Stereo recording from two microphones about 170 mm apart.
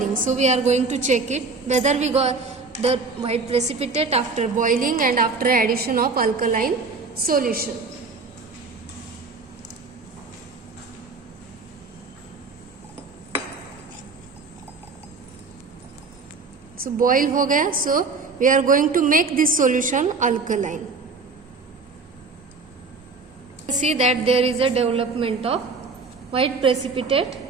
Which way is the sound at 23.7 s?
45° right (ahead or behind).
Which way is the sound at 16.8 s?
55° right (ahead or behind).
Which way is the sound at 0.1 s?
45° right (ahead or behind).